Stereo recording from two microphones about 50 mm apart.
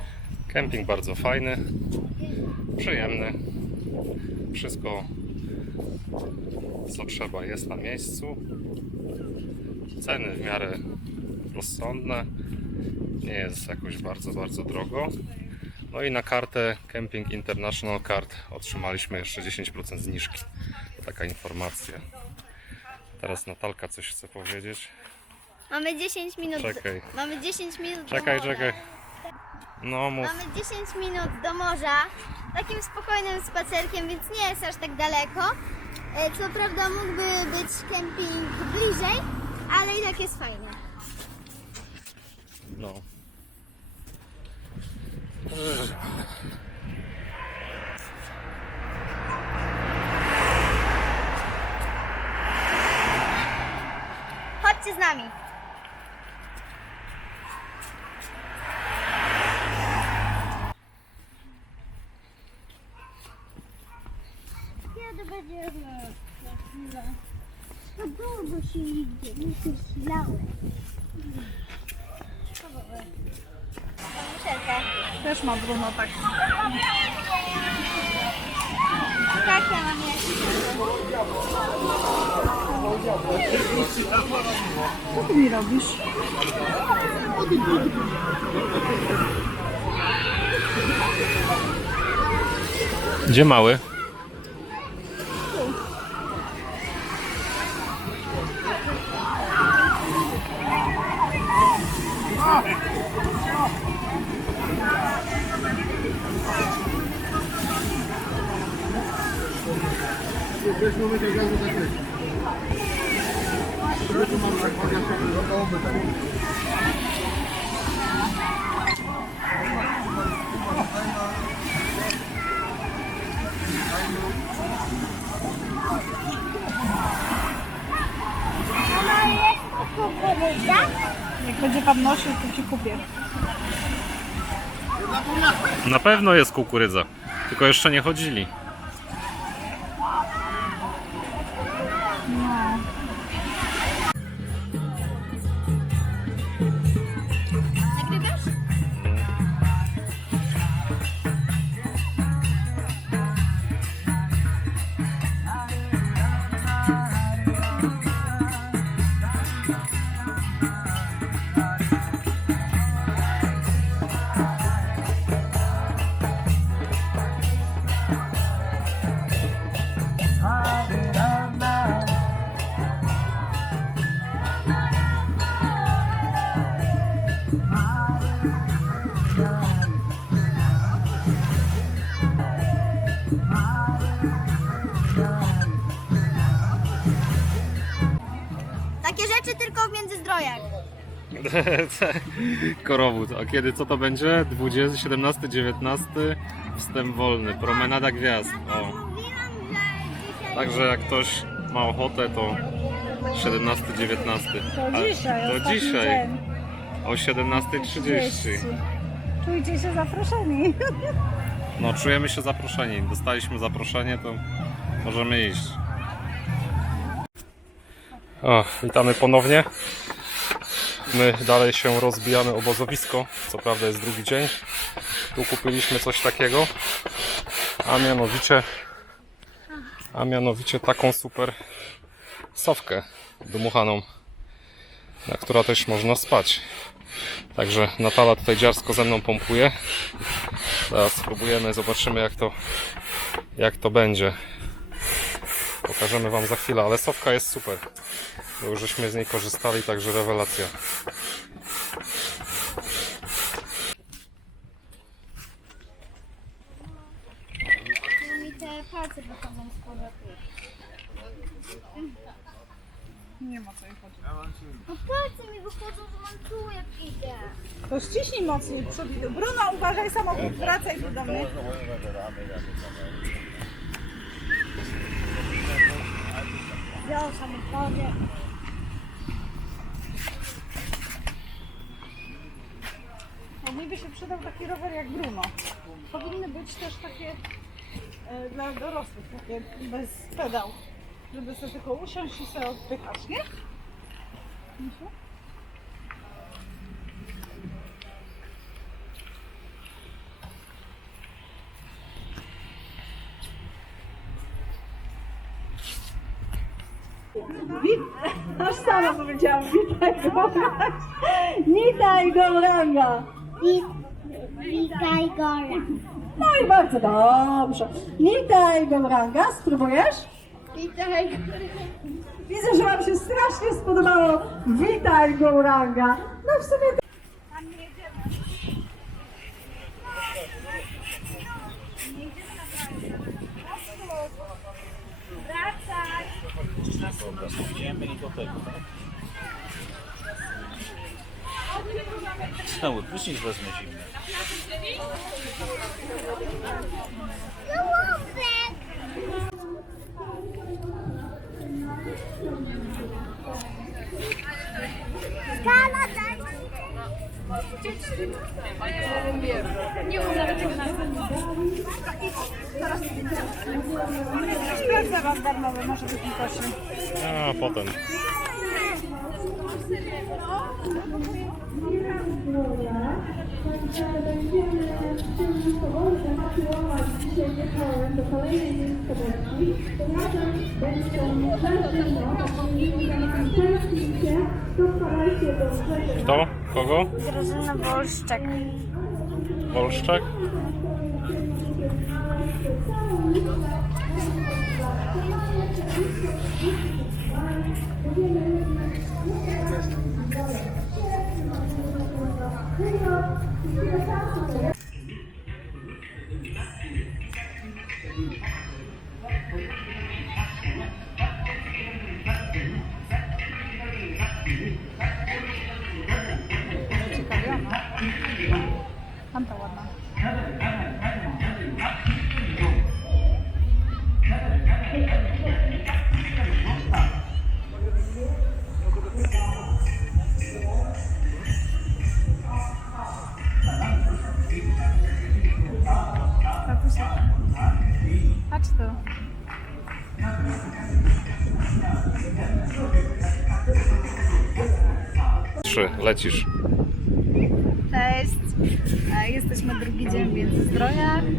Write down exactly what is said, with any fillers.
Kemping bardzo fajny, przyjemny. Wszystko, co trzeba, jest na miejscu. Ceny w miarę rozsądne. Nie jest jakoś bardzo, bardzo drogo. No i na kartę Camping International Card otrzymaliśmy jeszcze dziesięć procent zniżki. Taka informacja. Teraz Natalka coś chce powiedzieć. Mamy dziesięć minut. Czekaj. Mamy dziesięć minut Czekaj, do morza. czekaj. No, mów. Mamy dziesięć minut do morza. Takim spokojnym spacerkiem, więc nie jest aż tak daleko. Co prawda mógłby być kemping bliżej, ale i tak jest fajnie. No. Chodźcie z nami. Kiedy będziemy? Za chwilę. To długo się idzie, nie się śmiałem. Też ma Bruno tak. Tak, ja mam jeszcze. Co ty mi robisz? Gdzie mały? Jak będzie pan nosił, to ci kupię. Na pewno jest kukurydza, tylko jeszcze nie chodzili. No. Nagrywasz? Takie rzeczy tylko w Międzyzdrojach. Korowód. A kiedy co to będzie? dwudziesty, siedemnasty, dziewiętnasty wstęp wolny. Promenada Gwiazd. O. Także jak ktoś ma ochotę, to siedemnasty, dziewiętnasty. To dzisiaj. To dzisiaj. O siedemnasta trzydzieści. Czujcie się zaproszeni. No, czujemy się zaproszeni. Dostaliśmy zaproszenie, to możemy iść. O, witamy ponownie. My dalej się rozbijamy obozowisko. Co prawda jest drugi dzień. Tu kupiliśmy coś takiego, a mianowicie A mianowicie taką super sofkę dmuchaną, na która też można spać. Także Natala tutaj dziarsko ze mną pompuje. Teraz spróbujemy, zobaczymy jak to, jak to będzie. Pokażemy Wam za chwilę, ale sofka jest super. Bo już żeśmy z niej korzystali, także rewelacja. Mi te palce wychodzą z pożeku. Nie ma co jej chodzić. No palce mi wychodzą, że mam tu jak idę. To ściśnij mocniej sobie. Bruno, uważaj, samochód, wracaj do domu. Ja w samochodzie. No, mi by się przydał taki rower jak Bruno. Powinny być też takie e, dla dorosłych, takie bez pedał. Żeby sobie tylko usiąść i sobie odpychać, nie? Misiu? Aż sama powiedziałam, witaj go, witaj go ranga. Witaj go ranga. No i bardzo dobrze. Witaj go ranga, spróbujesz? Witaj go ranga. Widzę, że Wam się strasznie spodobało. Witaj go ranga. No w sumie... Tam nie jedziemy. Nie jedziemy na wracaj. Idziemy i do tego. Znowu, prysznic wezmę zimny. Nie umiem nawet tego teraz sprawdzę Was darmowe, może być kości. A potem. Kto? Kogo? Grażyna Wolszczak. Wolszczak? Tamta ładna. Patrz tu. Trzy, lecisz. Cześć. Jesteśmy drugi dzień w Międzyzdrojach.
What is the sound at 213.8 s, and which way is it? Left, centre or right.
Speech, centre.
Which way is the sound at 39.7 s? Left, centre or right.
Left.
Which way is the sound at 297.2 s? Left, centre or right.
Centre.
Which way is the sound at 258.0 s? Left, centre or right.
Centre.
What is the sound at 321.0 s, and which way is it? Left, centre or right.
A woman's voice, right.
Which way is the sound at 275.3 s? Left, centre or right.
Centre.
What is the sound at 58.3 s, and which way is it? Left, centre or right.
Vehicle, centre.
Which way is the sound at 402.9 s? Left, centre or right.
Centre.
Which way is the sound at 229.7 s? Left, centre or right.
Centre.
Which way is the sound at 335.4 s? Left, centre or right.
Centre.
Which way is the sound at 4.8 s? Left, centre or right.
Left.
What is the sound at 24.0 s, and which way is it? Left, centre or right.
Speech, centre.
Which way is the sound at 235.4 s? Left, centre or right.
Centre.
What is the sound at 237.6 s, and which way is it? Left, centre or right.
Speech, centre.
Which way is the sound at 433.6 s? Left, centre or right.
Centre.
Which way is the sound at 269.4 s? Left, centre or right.
Left.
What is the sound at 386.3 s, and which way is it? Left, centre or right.
Speech, centre.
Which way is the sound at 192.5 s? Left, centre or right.
Left.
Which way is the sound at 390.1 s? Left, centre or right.
Centre.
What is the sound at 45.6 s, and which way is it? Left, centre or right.
Speech, left.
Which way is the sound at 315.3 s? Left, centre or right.
Right.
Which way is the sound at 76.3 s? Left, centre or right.
Centre.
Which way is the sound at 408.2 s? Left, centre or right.
Centre.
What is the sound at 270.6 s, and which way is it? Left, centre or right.
Speech, left.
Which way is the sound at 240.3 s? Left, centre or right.
Centre.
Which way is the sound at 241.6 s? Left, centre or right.
Centre.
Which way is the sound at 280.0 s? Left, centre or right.
Centre.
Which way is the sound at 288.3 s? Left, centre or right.
Centre.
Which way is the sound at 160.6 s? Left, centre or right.
Centre.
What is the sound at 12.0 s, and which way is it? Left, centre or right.
Speech, centre.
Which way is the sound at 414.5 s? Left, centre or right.
Centre.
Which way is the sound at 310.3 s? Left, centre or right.
Centre.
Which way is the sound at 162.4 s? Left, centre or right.
Right.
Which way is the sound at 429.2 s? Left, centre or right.
Centre.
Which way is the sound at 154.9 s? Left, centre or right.
Centre.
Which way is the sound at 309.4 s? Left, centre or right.
Right.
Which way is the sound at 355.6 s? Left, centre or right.
Centre.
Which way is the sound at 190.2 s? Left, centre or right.
Centre.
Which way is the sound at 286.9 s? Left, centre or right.
Centre.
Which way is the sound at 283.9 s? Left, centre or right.
Centre.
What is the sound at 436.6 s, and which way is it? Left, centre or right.
Bow-wow, centre.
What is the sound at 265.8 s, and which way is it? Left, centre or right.
Speech, centre.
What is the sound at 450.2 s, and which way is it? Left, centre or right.
Speech, centre.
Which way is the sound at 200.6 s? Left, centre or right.
Centre.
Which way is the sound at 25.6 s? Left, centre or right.
Centre.